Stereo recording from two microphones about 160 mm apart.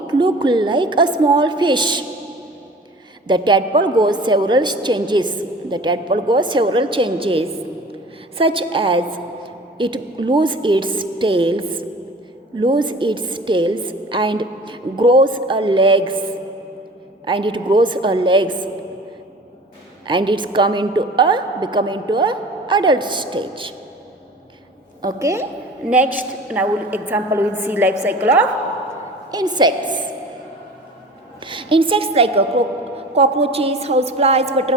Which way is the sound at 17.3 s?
35° right (ahead or behind).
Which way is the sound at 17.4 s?
30° right (ahead or behind).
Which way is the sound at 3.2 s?
30° right (ahead or behind).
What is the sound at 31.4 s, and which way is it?
A woman's voice, 30° right (ahead or behind).